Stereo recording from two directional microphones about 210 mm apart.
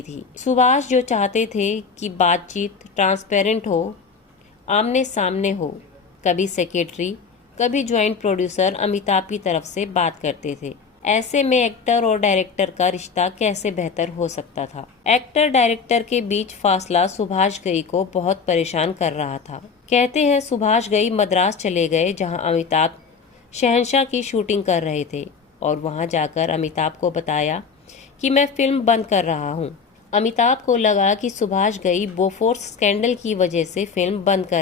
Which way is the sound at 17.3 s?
35° left (ahead or behind).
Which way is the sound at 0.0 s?
35° left (ahead or behind).